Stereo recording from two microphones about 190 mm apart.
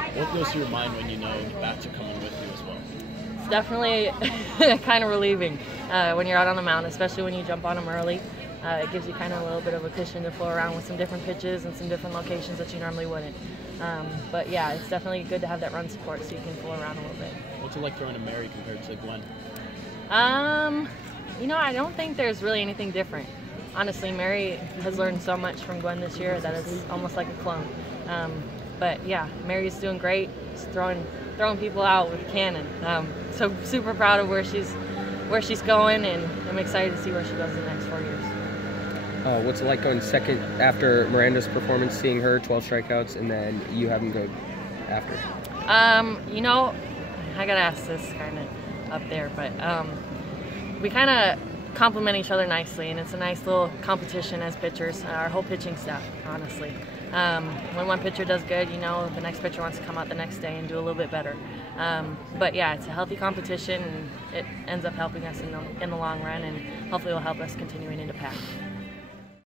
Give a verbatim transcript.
What goes through your mind when you know the bats are coming with you as well? It's definitely kind of relieving uh, when you're out on the mound, especially when you jump on them early. Uh, it gives you kind of a little bit of a cushion to flow around with some different pitches and some different locations that you normally wouldn't. Um, but yeah, it's definitely good to have that run support so you can flow around a little bit. What's it like throwing to Mary compared to Gwen? Um, you know, I don't think there's really anything different. Honestly, Mary has learned so much from Gwen this year that it's almost like a clone. Um, but yeah, Mary's doing great. She's throwing throwing people out with a cannon. Um, so super proud of where she's where she's going, and I'm excited to see where she goes in the next four years. Uh, what's it like going second after Miranda's performance, seeing her twelve strikeouts, and then you having to go after? Um, you know, I gotta ask this kind of up there, but um, we kind of complement each other nicely, and it's a nice little competition as pitchers, uh, our whole pitching staff, honestly. Um, when one pitcher does good, you know, the next pitcher wants to come out the next day and do a little bit better. Um, but yeah, it's a healthy competition, and it ends up helping us in the, in the long run, and hopefully will help us continuing into P A C.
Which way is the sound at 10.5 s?
Centre (ahead or behind).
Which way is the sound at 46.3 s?
Centre (ahead or behind).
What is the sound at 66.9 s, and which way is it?
Speech, 5° left (ahead or behind).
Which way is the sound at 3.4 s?
Centre (ahead or behind).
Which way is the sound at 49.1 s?
Centre (ahead or behind).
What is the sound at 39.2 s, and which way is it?
Speech, 60° left (ahead or behind).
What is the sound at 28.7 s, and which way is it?
Speech, centre (ahead or behind).